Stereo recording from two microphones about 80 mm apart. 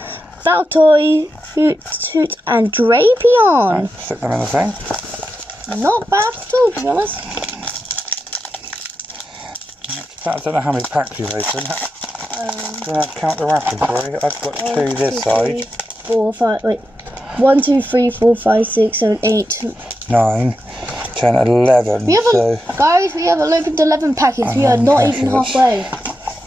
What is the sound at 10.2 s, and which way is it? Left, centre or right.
Speech, centre.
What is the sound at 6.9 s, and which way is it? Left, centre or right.
Speech, right.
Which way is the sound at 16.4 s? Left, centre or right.
Right.